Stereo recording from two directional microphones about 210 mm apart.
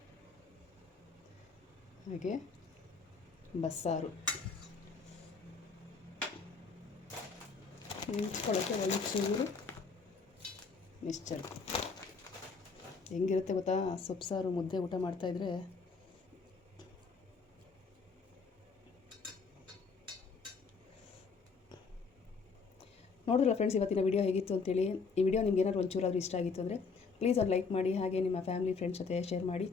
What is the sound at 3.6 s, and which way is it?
A woman's voice, 30° left (ahead or behind).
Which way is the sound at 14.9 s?
20° left (ahead or behind).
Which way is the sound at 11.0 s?
35° left (ahead or behind).